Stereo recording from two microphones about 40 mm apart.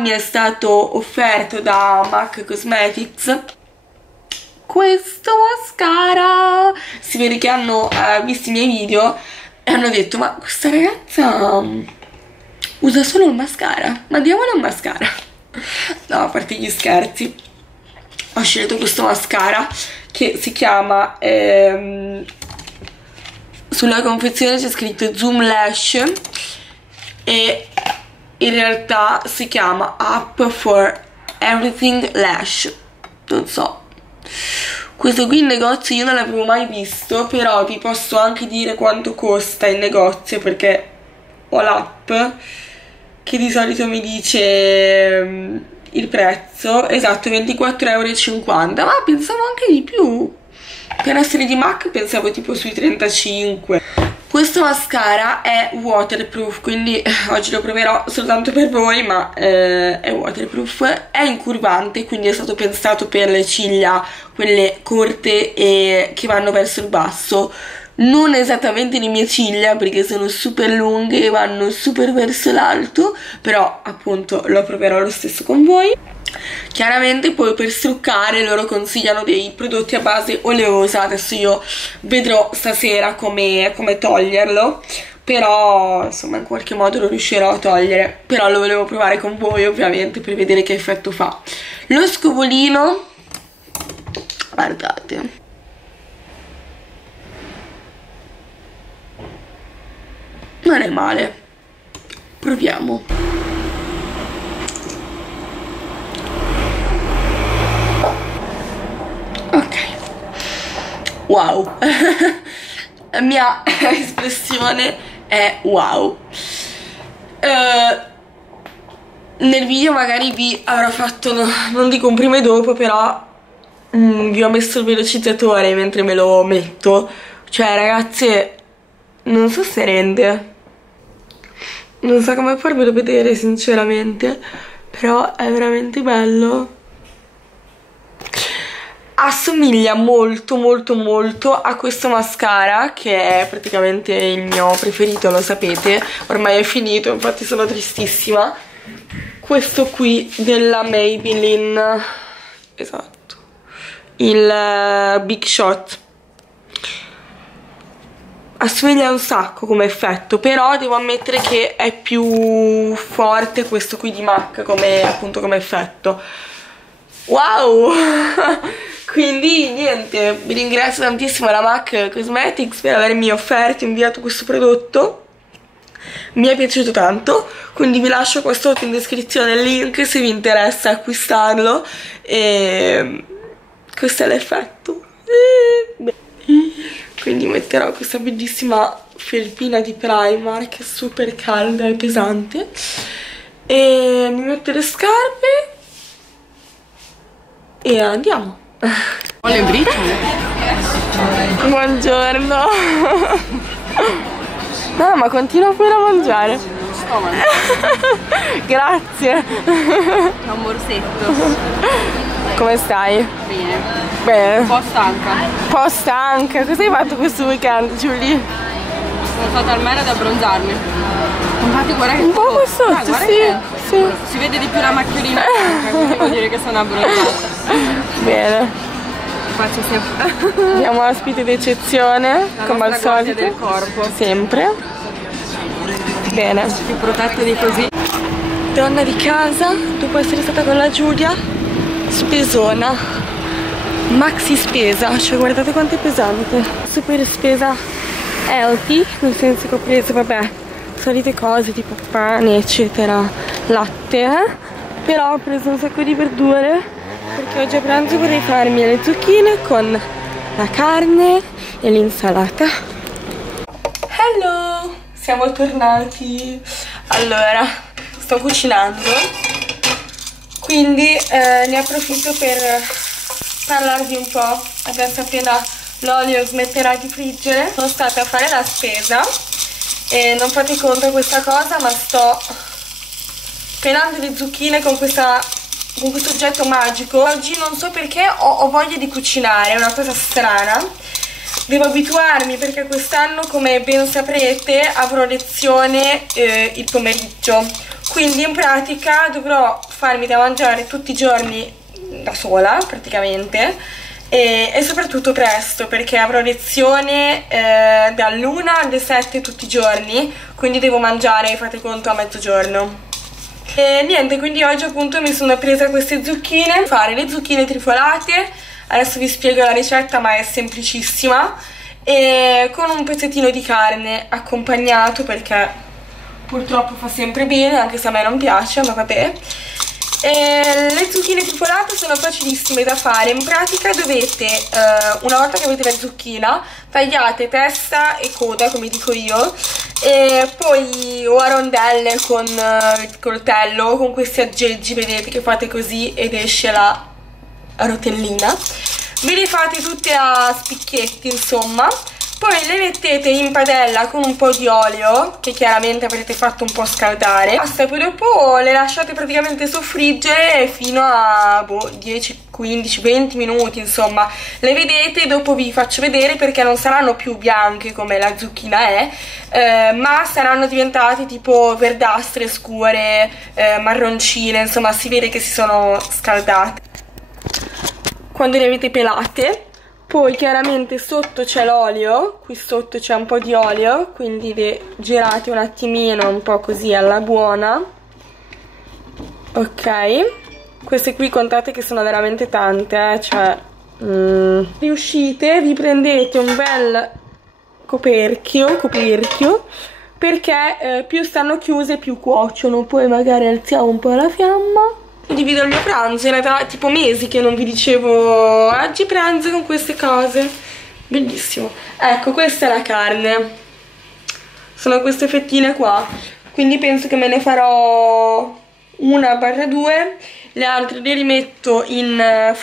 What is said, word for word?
mi è stato offerto da MAC Cosmetics questo mascara. Si vede che hanno eh, visto i miei video e hanno detto: ma questa ragazza um, usa solo il mascara, ma diamole un mascara. No, a parte gli scherzi, ho scelto questo mascara che si chiama ehm, sulla confezione c'è scritto Zoom Lash e in realtà si chiama Up for Everything Lash. Non so, questo qui in negozio io non l'avevo mai visto, però vi posso anche dire quanto costa in negozio, perché ho l'app che di solito mi dice um, il prezzo esatto, ventiquattro e cinquanta euro, ma pensavo anche di più. Per essere di MAC pensavo tipo sui trentacinque. Questo mascara è waterproof, quindi oggi lo proverò soltanto per voi, ma eh, è waterproof, è incurvante, quindi è stato pensato per le ciglia, quelle corte e che vanno verso il basso. Non esattamente le mie ciglia, perché sono super lunghe e vanno super verso l'alto, però appunto lo proverò lo stesso con voi. Chiaramente poi per struccare loro consigliano dei prodotti a base oleosa. Adesso io vedrò stasera come, come toglierlo, però insomma in qualche modo lo riuscirò a togliere. Però lo volevo provare con voi ovviamente per vedere che effetto fa. Lo scovolino, guardate, non è male, proviamo. Ok, wow. La mia espressione è wow. uh, Nel video magari vi avrò fatto, no, non dico un prima e dopo, però mm, vi ho messo il velocizzatore mentre me lo metto. Cioè ragazze, non so se rende, non so come farvelo vedere sinceramente, però è veramente bello. Assomiglia molto molto molto a questo mascara che è praticamente il mio preferito, lo sapete, ormai è finito, infatti sono tristissima. Questo qui della Maybelline, esatto, il Big Shot. Assomiglia un sacco come effetto, però devo ammettere che è più forte questo qui di MAC come, appunto, come effetto. Wow! Quindi niente, vi ringrazio tantissimo la MAC Cosmetics per avermi offerto e inviato questo prodotto, mi è piaciuto tanto, quindi vi lascio qua sotto in descrizione il link se vi interessa acquistarlo. E questo è l'effetto. Quindi metterò questa bellissima felpina di Primark super calda e pesante e mi metto le scarpe e andiamo. Le briciole. Buongiorno. No, ma continua pure a mangiare. Grazie. C'è un borsetto. Come stai? Bene. Bene. Un po' stanca. Un po' stanca. Cosa hai fatto questo weekend, Giulia? Sono stata al mare ad abbronzarmi. Infatti guarda che un po' qua sotto, ah, sì, che sì. Si vede di più la macchiolina, quindi vuol dire che sono abbronzata. Bene. Faccio sempre. Abbiamo ospiti d'eccezione, come al solito. Del corpo. Sempre. Bene. Più protetto di così. Donna di casa, dopo essere stata con la Giulia, spesona. Maxi spesa, cioè guardate quanto è pesante. Super spesa healthy, nel senso che ho preso, vabbè, solite cose tipo pane, eccetera, latte, eh? Però ho preso un sacco di verdure. Perché oggi a pranzo vorrei farmi le zucchine con la carne e l'insalata. Hello! Siamo tornati. Allora, sto cucinando. Quindi eh, ne approfitto per parlarvi un po'. Adesso appena l'olio smetterà di friggere. Sono stata a fare la spesa. E non fate conto a questa cosa, ma sto pelando le zucchine con questa... con questo oggetto magico. Oggi non so perché ho, ho voglia di cucinare, è una cosa strana. Devo abituarmi perché quest'anno, come ben saprete, avrò lezione eh, il pomeriggio. Quindi in pratica dovrò farmi da mangiare tutti i giorni da sola, praticamente. E, e soprattutto presto, perché avrò lezione eh, dall'una alle sette tutti i giorni. Quindi devo mangiare, fate conto, a mezzogiorno. E niente, quindi oggi appunto mi sono presa queste zucchine, fare le zucchine trifolate. Adesso vi spiego la ricetta, ma è semplicissima. E con un pezzettino di carne accompagnato, perché purtroppo fa sempre bene, anche se a me non piace, ma vabbè. E le zucchine trifolate sono facilissime da fare. In pratica dovete, eh, una volta che avete la zucchina, tagliate testa e coda, come dico io, e poi o a rondelle con uh, il coltello, con questi aggeggi, vedete che fate così ed esce la rotellina. Ve le fate tutte a spicchietti, insomma. Poi le mettete in padella con un po' di olio, che chiaramente avrete fatto un po' scaldare. Basta, poi dopo le lasciate praticamente soffriggere fino a boh, dieci, quindici, venti minuti, insomma. Le vedete, dopo vi faccio vedere, perché non saranno più bianche come la zucchina è, eh, ma saranno diventate tipo verdastre, scure, eh, marroncine, insomma si vede che si sono scaldate. Quando le avete pelate, poi chiaramente sotto c'è l'olio, qui sotto c'è un po' di olio, quindi le girate un attimino, un po' così alla buona. Ok, queste qui contate che sono veramente tante, eh? Cioè mm. riuscite, vi prendete un bel coperchio, coperchio perché eh, più stanno chiuse più cuociono. Poi magari alziamo un po' la fiamma. Divido il mio pranzo, era da tipo mesi che non vi dicevo oggi pranzo con queste cose. Bellissimo. Ecco, questa è la carne, sono queste fettine qua, quindi penso che me ne farò una barra due. Le altre le rimetto in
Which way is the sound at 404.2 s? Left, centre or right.
Right.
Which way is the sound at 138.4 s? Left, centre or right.
Centre.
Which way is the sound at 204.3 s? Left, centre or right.
Left.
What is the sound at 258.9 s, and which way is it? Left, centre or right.
Speech, left.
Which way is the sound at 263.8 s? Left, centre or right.
Centre.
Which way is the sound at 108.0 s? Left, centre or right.
Centre.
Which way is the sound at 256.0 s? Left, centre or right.
Centre.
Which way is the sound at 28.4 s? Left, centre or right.
Centre.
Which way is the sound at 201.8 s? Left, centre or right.
Centre.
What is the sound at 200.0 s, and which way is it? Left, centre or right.
Speech, left.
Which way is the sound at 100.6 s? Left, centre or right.
Centre.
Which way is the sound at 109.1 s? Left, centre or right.
Centre.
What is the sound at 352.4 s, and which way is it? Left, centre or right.
A woman's voice, centre.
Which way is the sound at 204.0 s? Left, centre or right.
Centre.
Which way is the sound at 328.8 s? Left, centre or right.
Centre.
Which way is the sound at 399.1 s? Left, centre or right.
Right.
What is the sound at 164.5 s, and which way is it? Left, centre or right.
Speech, right.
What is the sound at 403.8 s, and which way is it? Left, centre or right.
Speech, right.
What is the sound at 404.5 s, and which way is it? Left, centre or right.
Speech, right.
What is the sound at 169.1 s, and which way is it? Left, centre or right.
Speech, centre.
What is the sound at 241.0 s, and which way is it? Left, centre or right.
Speech, centre.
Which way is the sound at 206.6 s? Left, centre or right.
Left.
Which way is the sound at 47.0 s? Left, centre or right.
Centre.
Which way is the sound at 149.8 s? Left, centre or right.
Centre.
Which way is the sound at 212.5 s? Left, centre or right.
Centre.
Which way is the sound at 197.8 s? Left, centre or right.
Centre.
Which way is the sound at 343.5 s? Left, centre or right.
Centre.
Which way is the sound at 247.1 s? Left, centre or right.
Left.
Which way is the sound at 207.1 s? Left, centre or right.
Centre.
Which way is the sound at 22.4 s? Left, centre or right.
Left.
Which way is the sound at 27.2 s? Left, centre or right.
Centre.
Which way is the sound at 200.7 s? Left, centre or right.
Left.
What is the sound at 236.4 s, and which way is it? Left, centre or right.
Speech, centre.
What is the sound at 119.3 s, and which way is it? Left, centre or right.
Speech, centre.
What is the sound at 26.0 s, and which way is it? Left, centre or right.
Speech, left.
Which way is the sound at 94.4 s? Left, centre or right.
Centre.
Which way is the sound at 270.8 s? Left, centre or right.
Centre.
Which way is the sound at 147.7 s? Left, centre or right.
Left.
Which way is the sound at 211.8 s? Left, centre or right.
Centre.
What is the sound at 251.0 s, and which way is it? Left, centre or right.
Speech, left.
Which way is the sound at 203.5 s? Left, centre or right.
Left.